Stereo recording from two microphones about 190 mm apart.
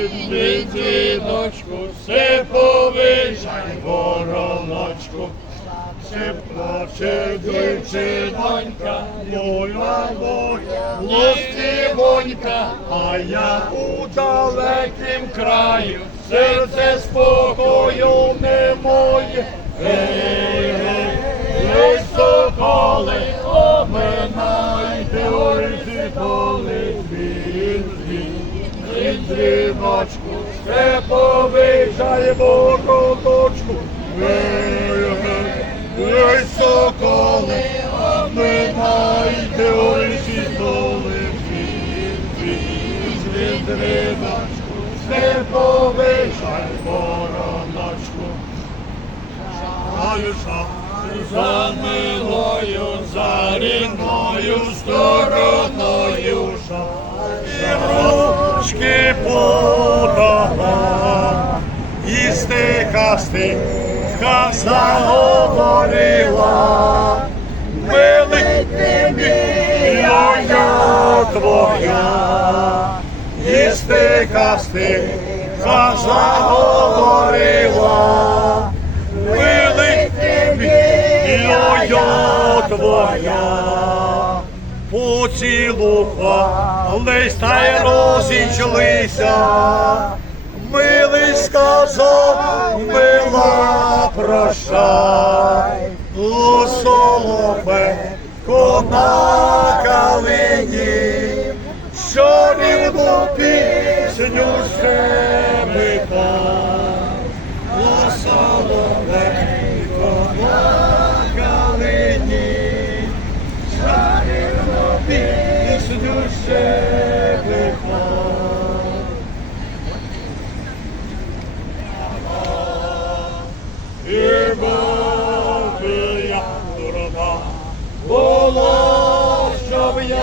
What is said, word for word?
Дзвіночку, все повишай, вороночку, ще плаче дівчинонька, моя моя ластівонька, а я у далекім краю, серце спокою не моє. Гей, гей, гей, соколи, оминайте вулиці, коли дзвін, дзвін. Дзвіночку, все повишай, вороночку, гей, гей, гей, соколи, оминайте вулиці, коли дзвін, дзвін. Дзвіночку, все повишай, вороночку, шаю, шаю, за милою, за рідною стороною, шаю, ручки подала, і стиха, стиха заговорила. Милий моя твоя, і стиха, стиха заговорила. Милий моя твоя, поцілувались та й розійшлися. Милий сказав, мила, прощай, у соловейко на калині, що рівну пісню щебета. У соловейко на калині, що рівну пісню щебета. І бабія турба була, щоб я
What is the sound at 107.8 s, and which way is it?
Vehicle, 55° right (ahead or behind).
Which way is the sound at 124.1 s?
60° left (ahead or behind).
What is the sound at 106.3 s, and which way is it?
Mantra, 65° right (ahead or behind).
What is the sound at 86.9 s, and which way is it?
A man's voice, 10° right (ahead or behind).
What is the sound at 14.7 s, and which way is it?
Chant, 60° left (ahead or behind).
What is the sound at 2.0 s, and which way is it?
Mantra, 50° left (ahead or behind).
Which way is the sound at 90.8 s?
15° left (ahead or behind).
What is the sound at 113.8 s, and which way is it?
Vehicle, 65° right (ahead or behind).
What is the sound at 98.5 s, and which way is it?
Male singing, 20° left (ahead or behind).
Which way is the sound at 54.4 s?
50° left (ahead or behind).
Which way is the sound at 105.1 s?
45° right (ahead or behind).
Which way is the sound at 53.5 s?
35° left (ahead or behind).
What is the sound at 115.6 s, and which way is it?
Music, 65° right (ahead or behind).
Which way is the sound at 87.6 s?
5° left (ahead or behind).